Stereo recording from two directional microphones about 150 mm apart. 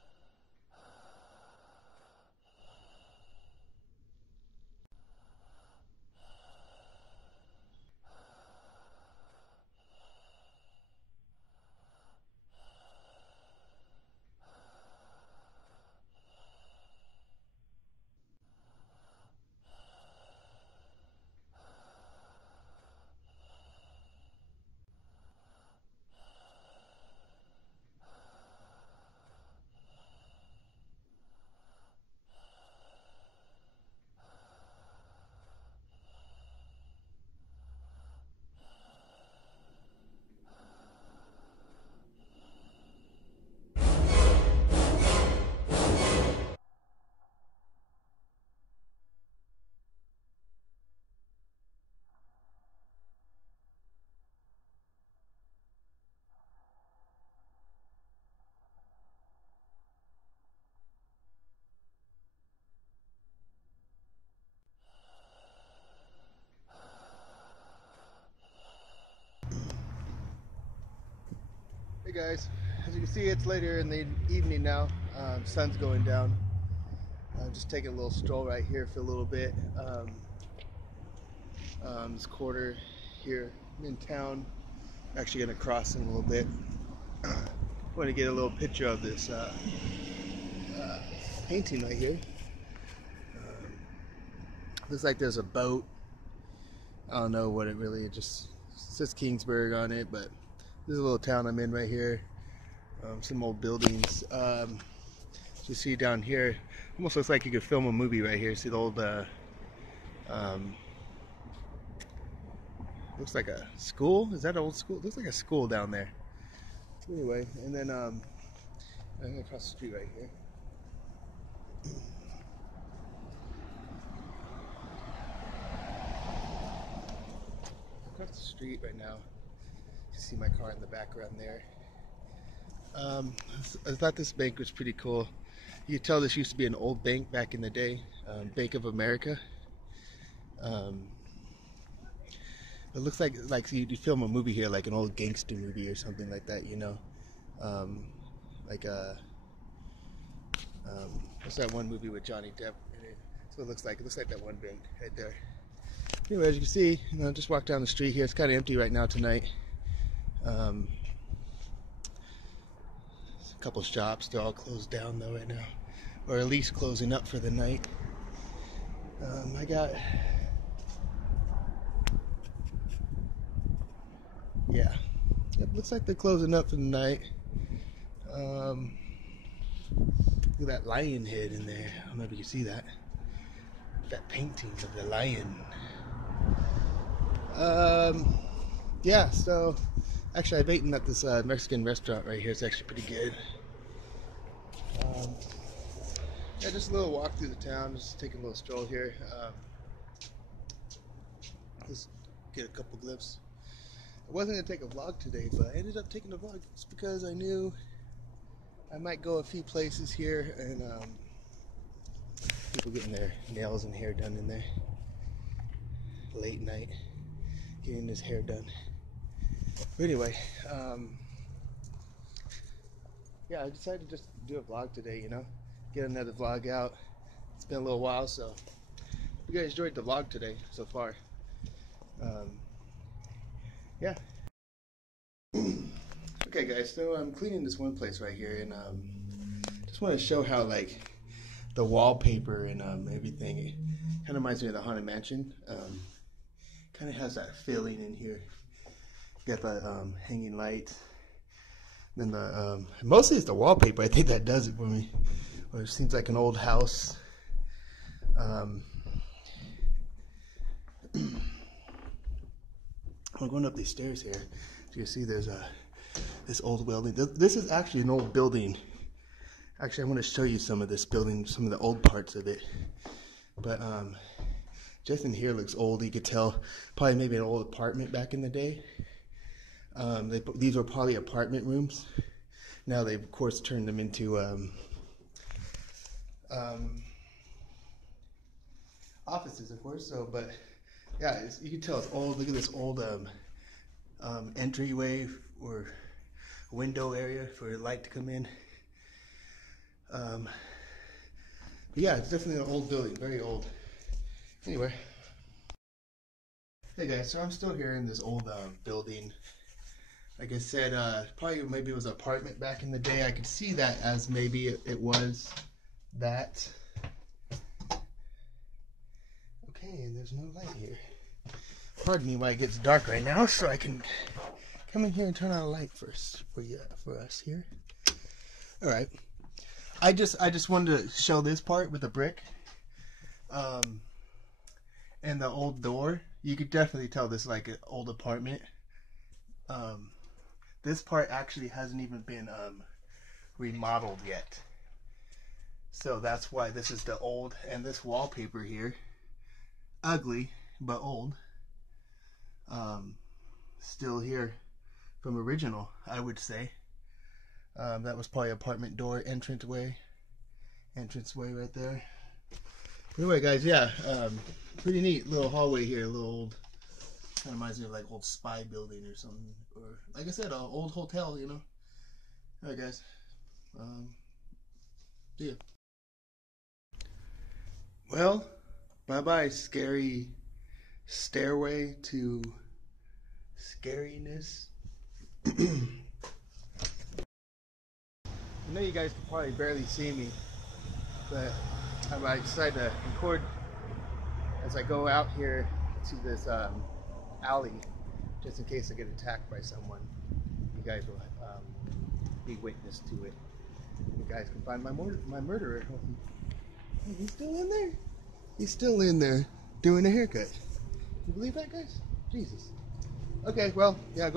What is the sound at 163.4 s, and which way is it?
Speech, 45° right (ahead or behind).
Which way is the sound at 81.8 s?
15° right (ahead or behind).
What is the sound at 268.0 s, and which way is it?
Speech, 25° right (ahead or behind).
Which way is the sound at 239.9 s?
50° right (ahead or behind).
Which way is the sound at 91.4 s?
50° right (ahead or behind).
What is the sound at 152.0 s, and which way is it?
Speech, 20° right (ahead or behind).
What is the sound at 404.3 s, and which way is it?
Speech, 15° right (ahead or behind).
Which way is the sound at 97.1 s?
40° right (ahead or behind).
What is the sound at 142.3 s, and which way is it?
Speech, 35° right (ahead or behind).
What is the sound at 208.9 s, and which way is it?
Speech, 10° right (ahead or behind).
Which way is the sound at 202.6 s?
25° right (ahead or behind).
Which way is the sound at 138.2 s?
40° right (ahead or behind).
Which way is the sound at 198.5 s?
5° right (ahead or behind).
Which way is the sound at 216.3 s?
30° right (ahead or behind).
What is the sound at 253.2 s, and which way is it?
Speech, 45° right (ahead or behind).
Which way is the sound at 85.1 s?
15° right (ahead or behind).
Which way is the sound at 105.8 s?
25° right (ahead or behind).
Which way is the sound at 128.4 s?
30° right (ahead or behind).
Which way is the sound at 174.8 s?
40° right (ahead or behind).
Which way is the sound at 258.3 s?
25° right (ahead or behind).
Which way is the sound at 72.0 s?
25° right (ahead or behind).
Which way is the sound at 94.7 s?
30° right (ahead or behind).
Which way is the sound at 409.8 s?
75° right (ahead or behind).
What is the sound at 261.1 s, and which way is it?
Speech, 35° right (ahead or behind).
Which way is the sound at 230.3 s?
15° right (ahead or behind).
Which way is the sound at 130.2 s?
30° right (ahead or behind).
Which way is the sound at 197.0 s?
20° right (ahead or behind).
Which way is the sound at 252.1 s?
30° right (ahead or behind).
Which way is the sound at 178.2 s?
30° right (ahead or behind).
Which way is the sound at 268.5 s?
45° right (ahead or behind).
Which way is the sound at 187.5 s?
45° right (ahead or behind).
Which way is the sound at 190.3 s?
45° right (ahead or behind).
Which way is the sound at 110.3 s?
25° right (ahead or behind).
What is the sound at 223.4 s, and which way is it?
Speech, 20° right (ahead or behind).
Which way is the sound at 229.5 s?
15° right (ahead or behind).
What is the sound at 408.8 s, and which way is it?
Speech, 90° right.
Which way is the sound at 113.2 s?
25° right (ahead or behind).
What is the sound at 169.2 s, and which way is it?
Speech, 40° right (ahead or behind).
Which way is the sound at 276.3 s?
35° right (ahead or behind).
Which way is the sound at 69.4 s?
Centre (ahead or behind).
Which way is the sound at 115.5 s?
30° right (ahead or behind).